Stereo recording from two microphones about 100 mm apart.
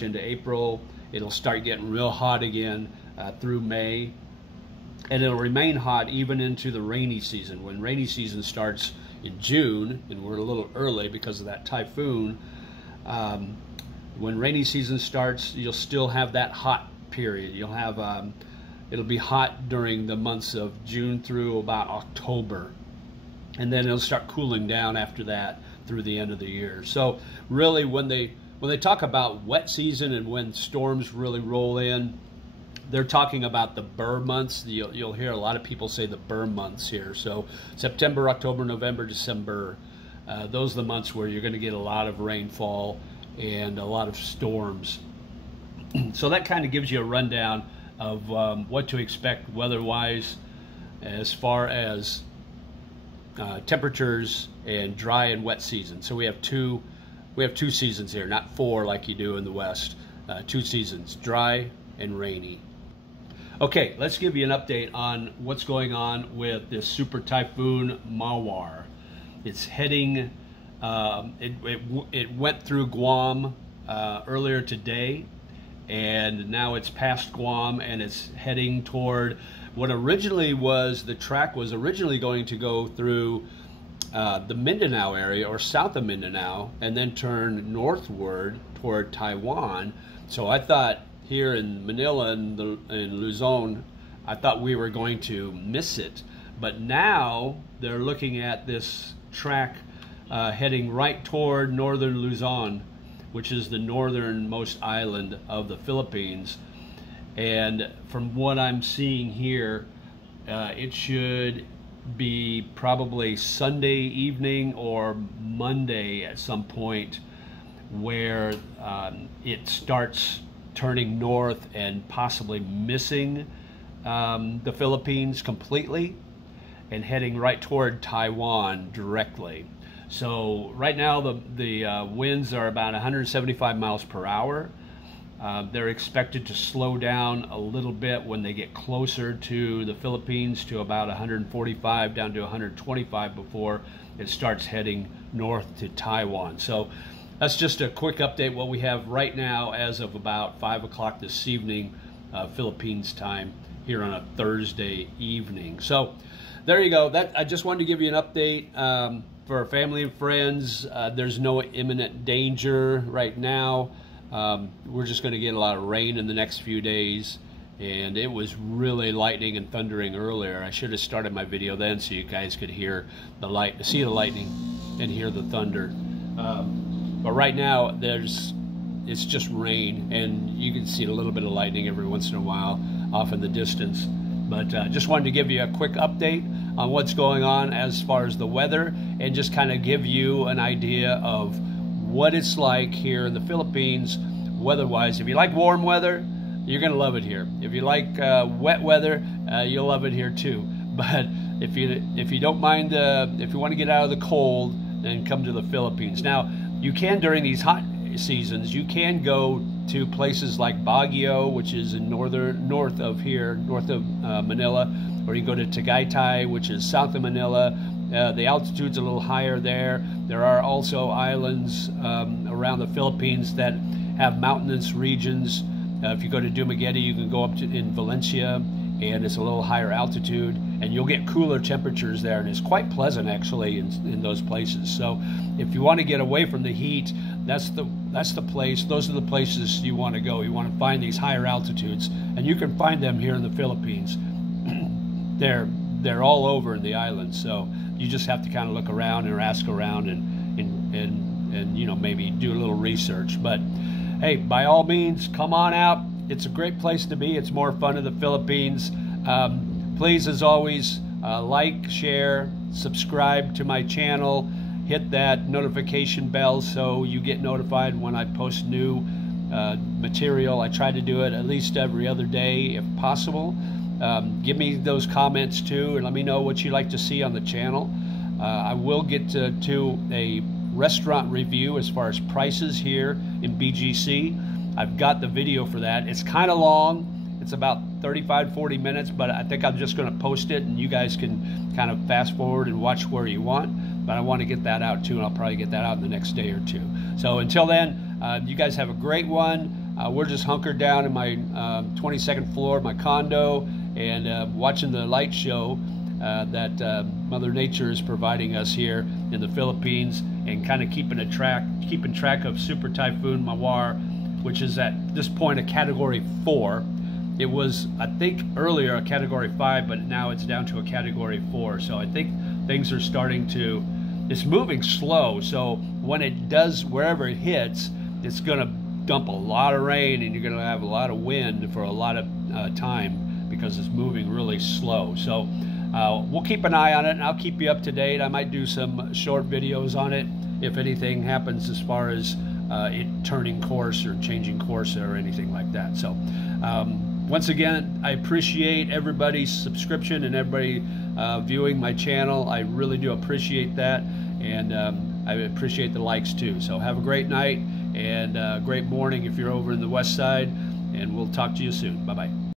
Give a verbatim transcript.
into April. It'll start getting real hot again uh, through May, and it'll remain hot even into the rainy season. When rainy season starts in June, and we're a little early because of that typhoon, um, when rainy season starts, you'll still have that hot period. You'll have um, it'll be hot during the months of June through about October, and then it'll start cooling down after that through the end of the year. So really, when they when they talk about wet season and when storms really roll in, they're talking about the Burr months. You'll, you'll hear a lot of people say the Burr months here. So September, October, November, December, uh, those are the months where you're going to get a lot of rainfall and a lot of storms. So that kind of gives you a rundown of um, what to expect weather-wise as far as uh, temperatures and dry and wet season. So we have two we have two seasons here, not four like you do in the West. Uh, two seasons, dry and rainy. Okay, let's give you an update on what's going on with this super typhoon Mawar. It's heading, um, it, it, it went through Guam uh, earlier today, and now it's past Guam and it's heading toward what originally was, the track was originally going to go through uh, the Mindanao area or south of Mindanao and then turn northward toward Taiwan. So I thought here in Manila and the, in Luzon, I thought we were going to miss it. But now they're looking at this track uh, heading right toward northern Luzon, which is the northernmost island of the Philippines. And from what I'm seeing here, uh, it should be probably Sunday evening or Monday at some point where um, it starts turning north and possibly missing um, the Philippines completely and heading right toward Taiwan directly. So right now the, the uh, winds are about one hundred seventy-five miles per hour. Uh, they're expected to slow down a little bit when they get closer to the Philippines, to about one hundred forty-five down to one hundred twenty-five before it starts heading north to Taiwan. So that's just a quick update what we have right now as of about five o'clock this evening, uh, Philippines time, here on a Thursday evening. So there you go. That I just wanted to give you an update um, for our family and friends. Uh, there's no imminent danger right now. Um, we're just going to get a lot of rain in the next few days, and it was really lightning and thundering earlier. I should have started my video then so you guys could hear the light, see the lightning, and hear the thunder. Um, but right now, there's it's just rain, and you can see a little bit of lightning every once in a while off in the distance. But uh, just wanted to give you a quick update on what's going on as far as the weather, and just kind of give you an idea of what it's like here in the Philippines weather-wise. If you like warm weather, you're going to love it here. If you like uh, wet weather, uh, you'll love it here too. But if you if you don't mind, uh, if you want to get out of the cold, then come to the Philippines. Now, you can, during these hot seasons, you can go to places like Baguio, which is in northern north of here, north of uh, Manila, or you can go to Tagaytay, which is south of Manila. Uh, the altitude's a little higher there. There are also islands um, around the Philippines that have mountainous regions. Uh, if you go to Dumaguete, you can go up to in Valencia, and it's a little higher altitude, and you'll get cooler temperatures there, and it's quite pleasant actually in, in those places. So if you want to get away from the heat, that's the that's the place. Those are the places you want to go. You want to find these higher altitudes, and you can find them here in the Philippines. they're they're all over in the islands, so you just have to kind of look around and ask around and and and, and you know, maybe do a little research. But hey, by all means, come on out. It's a great place to be. It's more fun in the Philippines. Um, please, as always, uh, like, share, subscribe to my channel, hit that notification bell so you get notified when I post new uh, material. I try to do it at least every other day if possible. Um, give me those comments too, and let me know what you'd like to see on the channel. Uh, I will get to, to a restaurant review as far as prices here in B G C. I've got the video for that. It's kind of long. It's about thirty-five, forty minutes, but I think I'm just going to post it, and you guys can kind of fast forward and watch where you want. But I want to get that out too, and I'll probably get that out in the next day or two. So until then, uh, you guys have a great one. Uh, we're just hunkered down in my um, twenty-second floor of my condo and uh, watching the light show uh, that uh, Mother Nature is providing us here in the Philippines, and kind of keeping a track, keeping track of Super Typhoon Mawar, which is at this point a category four. It was, I think, earlier a category five, but now it's down to a category four. So I think things are starting to, it's moving slow. So when it does, wherever it hits, it's going to dump a lot of rain, and you're going to have a lot of wind for a lot of uh, time because it's moving really slow. So uh, we'll keep an eye on it, and I'll keep you up to date. I might do some short videos on it if anything happens as far as Uh, it turning course or changing course or anything like that. So um, once again, I appreciate everybody's subscription and everybody uh, viewing my channel. I really do appreciate that, and um, I appreciate the likes too. So have a great night and a uh, great morning if you're over in the west side, and we'll talk to you soon. Bye-bye.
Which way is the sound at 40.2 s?
40° right (ahead or behind).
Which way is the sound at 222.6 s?
35° right (ahead or behind).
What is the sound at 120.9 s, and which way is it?
Speech, 35° right (ahead or behind).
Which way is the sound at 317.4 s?
40° right (ahead or behind).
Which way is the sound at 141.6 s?
30° right (ahead or behind).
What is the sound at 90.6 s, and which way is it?
Speech, 60° right (ahead or behind).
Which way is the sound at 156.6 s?
55° right (ahead or behind).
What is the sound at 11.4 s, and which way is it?
Speech, 40° right (ahead or behind).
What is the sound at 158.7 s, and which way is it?
Speech, 55° right (ahead or behind).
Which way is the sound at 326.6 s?
40° right (ahead or behind).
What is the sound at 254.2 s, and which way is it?
Speech, 30° right (ahead or behind).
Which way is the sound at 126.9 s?
20° right (ahead or behind).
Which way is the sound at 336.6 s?
30° right (ahead or behind).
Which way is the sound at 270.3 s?
35° right (ahead or behind).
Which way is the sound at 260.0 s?
40° right (ahead or behind).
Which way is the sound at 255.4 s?
25° right (ahead or behind).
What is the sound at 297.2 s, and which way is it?
Speech, 35° right (ahead or behind).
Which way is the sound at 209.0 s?
35° right (ahead or behind).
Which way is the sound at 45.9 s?
25° right (ahead or behind).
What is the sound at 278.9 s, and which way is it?
Speech, 40° right (ahead or behind).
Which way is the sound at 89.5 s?
35° right (ahead or behind).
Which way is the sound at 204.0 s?
45° right (ahead or behind).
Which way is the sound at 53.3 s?
35° right (ahead or behind).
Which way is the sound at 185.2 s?
45° right (ahead or behind).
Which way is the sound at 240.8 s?
30° right (ahead or behind).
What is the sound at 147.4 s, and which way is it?
Speech, 40° right (ahead or behind).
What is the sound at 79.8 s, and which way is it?
Speech, 35° right (ahead or behind).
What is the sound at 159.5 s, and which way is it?
Speech, 35° right (ahead or behind).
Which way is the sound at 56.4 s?
40° right (ahead or behind).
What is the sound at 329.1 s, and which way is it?
Speech, 30° right (ahead or behind).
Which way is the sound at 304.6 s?
40° right (ahead or behind).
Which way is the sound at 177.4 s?
50° right (ahead or behind).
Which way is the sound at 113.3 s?
30° right (ahead or behind).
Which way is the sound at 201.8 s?
35° right (ahead or behind).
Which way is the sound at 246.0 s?
40° right (ahead or behind).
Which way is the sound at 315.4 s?
35° right (ahead or behind).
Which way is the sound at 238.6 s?
35° right (ahead or behind).